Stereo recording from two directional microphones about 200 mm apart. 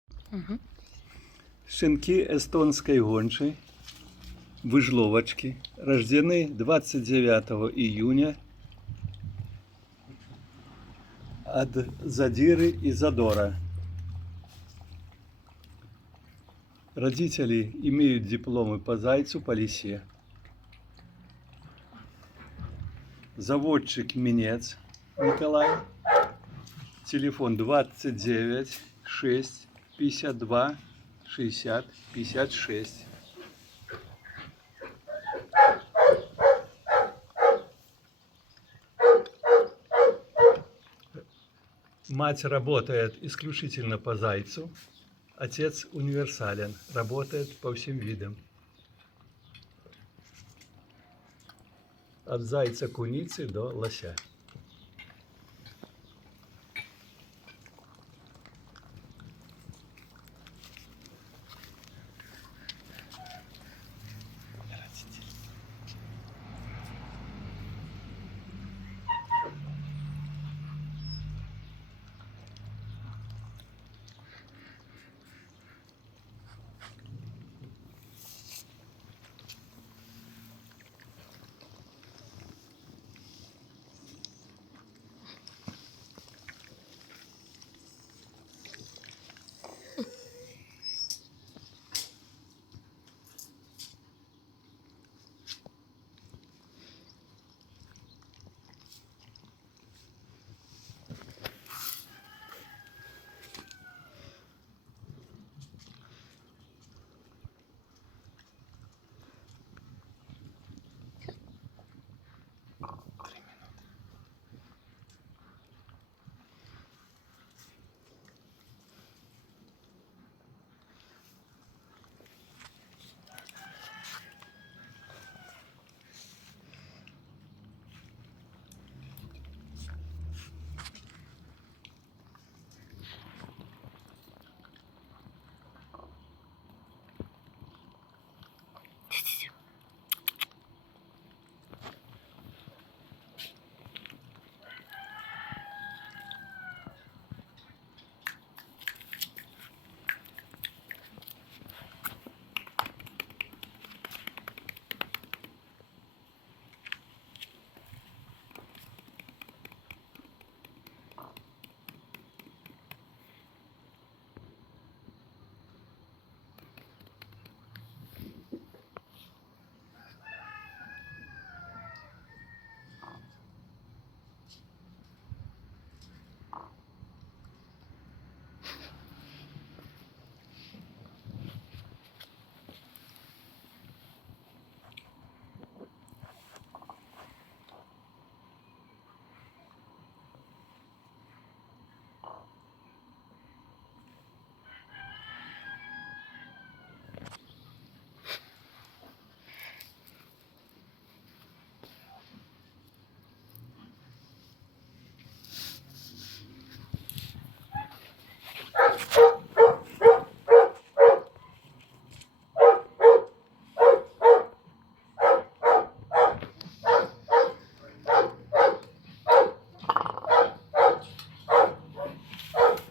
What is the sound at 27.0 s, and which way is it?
Speech, 20° right (ahead or behind).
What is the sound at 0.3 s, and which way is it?
Speech, centre (ahead or behind).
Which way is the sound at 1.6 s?
15° right (ahead or behind).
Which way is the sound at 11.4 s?
15° right (ahead or behind).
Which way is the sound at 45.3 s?
20° right (ahead or behind).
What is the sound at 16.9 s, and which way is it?
Speech, 15° right (ahead or behind).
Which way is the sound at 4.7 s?
20° right (ahead or behind).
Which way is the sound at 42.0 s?
15° right (ahead or behind).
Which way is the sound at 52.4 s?
10° right (ahead or behind).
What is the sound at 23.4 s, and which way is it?
Speech, 20° right (ahead or behind).